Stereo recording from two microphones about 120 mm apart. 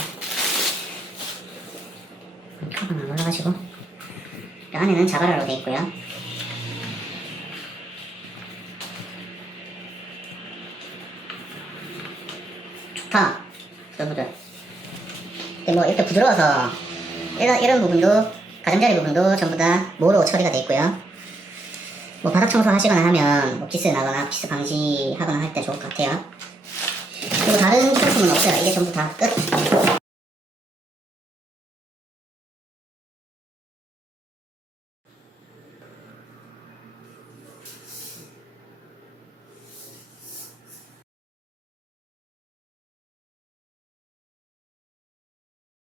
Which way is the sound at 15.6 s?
15° left (ahead or behind).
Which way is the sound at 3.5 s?
10° right (ahead or behind).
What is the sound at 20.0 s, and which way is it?
Speech, 25° right (ahead or behind).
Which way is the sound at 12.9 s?
5° right (ahead or behind).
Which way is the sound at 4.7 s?
5° right (ahead or behind).